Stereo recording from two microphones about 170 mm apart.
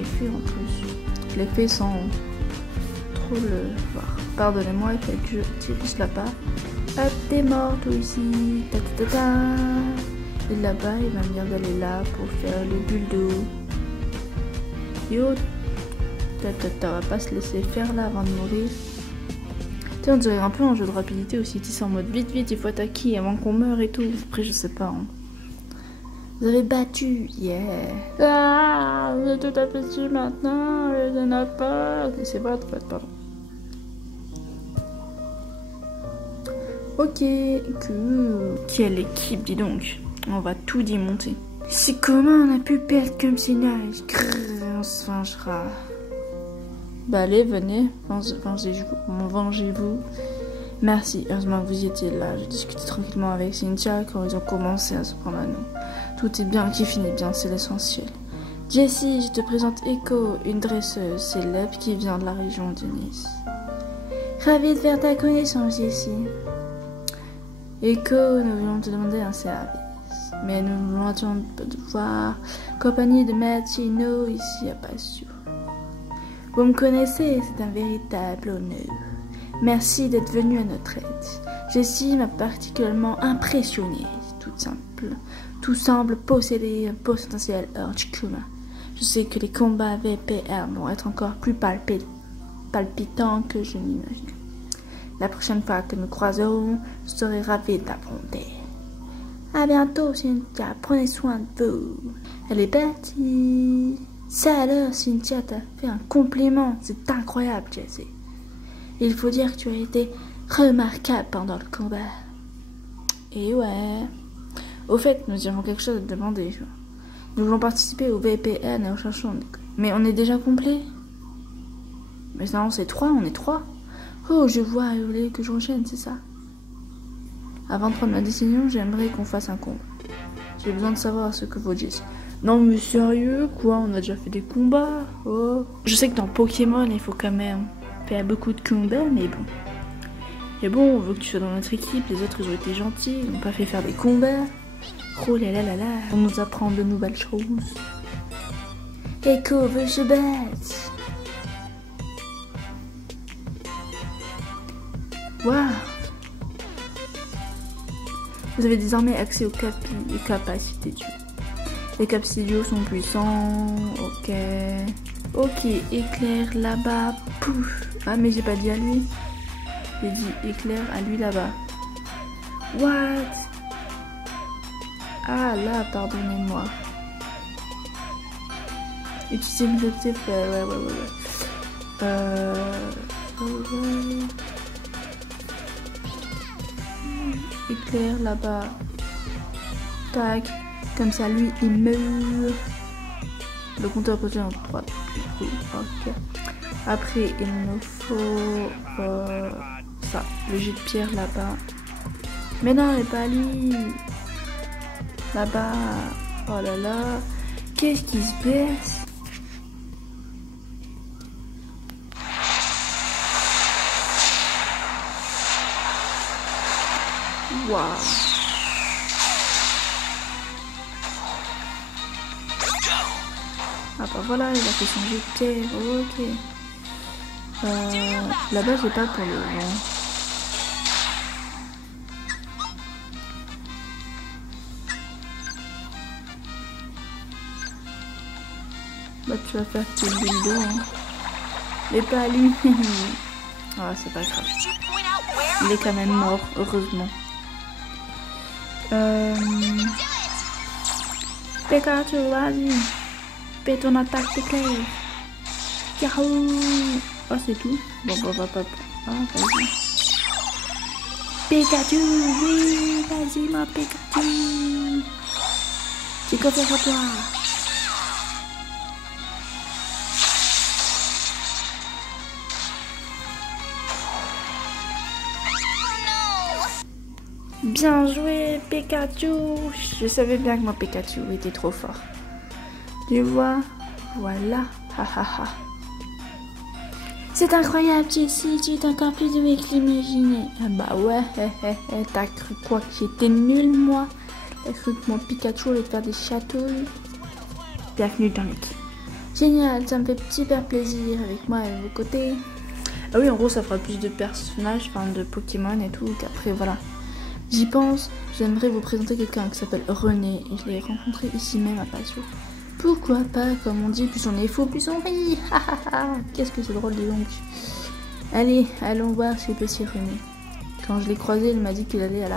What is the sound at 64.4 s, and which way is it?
A woman's voice, 20° left (ahead or behind).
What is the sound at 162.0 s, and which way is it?
Music, 15° left (ahead or behind).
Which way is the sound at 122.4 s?
15° left (ahead or behind).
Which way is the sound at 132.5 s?
5° left (ahead or behind).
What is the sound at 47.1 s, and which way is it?
A woman's voice, 25° left (ahead or behind).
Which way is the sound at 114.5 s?
25° left (ahead or behind).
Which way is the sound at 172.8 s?
10° left (ahead or behind).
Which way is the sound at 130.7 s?
20° left (ahead or behind).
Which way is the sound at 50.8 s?
25° left (ahead or behind).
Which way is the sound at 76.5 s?
20° left (ahead or behind).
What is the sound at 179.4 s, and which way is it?
Music, 15° left (ahead or behind).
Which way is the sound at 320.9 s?
20° left (ahead or behind).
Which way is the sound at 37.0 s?
15° left (ahead or behind).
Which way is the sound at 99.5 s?
20° left (ahead or behind).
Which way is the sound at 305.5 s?
15° left (ahead or behind).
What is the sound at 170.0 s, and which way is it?
Music, 10° left (ahead or behind).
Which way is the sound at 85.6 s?
20° left (ahead or behind).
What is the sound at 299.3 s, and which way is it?
Speech, 20° left (ahead or behind).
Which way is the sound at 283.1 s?
15° left (ahead or behind).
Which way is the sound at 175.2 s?
15° left (ahead or behind).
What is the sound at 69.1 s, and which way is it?
A woman's voice, 20° left (ahead or behind).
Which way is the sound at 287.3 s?
15° left (ahead or behind).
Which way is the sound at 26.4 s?
25° left (ahead or behind).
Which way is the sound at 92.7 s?
20° left (ahead or behind).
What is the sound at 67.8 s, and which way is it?
A woman's voice, 20° left (ahead or behind).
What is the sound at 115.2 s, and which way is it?
A woman's voice, 25° left (ahead or behind).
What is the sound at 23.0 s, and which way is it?
Speech, 5° left (ahead or behind).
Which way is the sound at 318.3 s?
20° left (ahead or behind).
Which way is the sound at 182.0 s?
10° left (ahead or behind).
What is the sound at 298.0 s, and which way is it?
A woman's voice, 10° left (ahead or behind).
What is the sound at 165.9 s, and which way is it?
Music, centre (ahead or behind).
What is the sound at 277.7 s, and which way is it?
A woman's voice, 5° left (ahead or behind).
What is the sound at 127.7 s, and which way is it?
A woman's voice, 20° left (ahead or behind).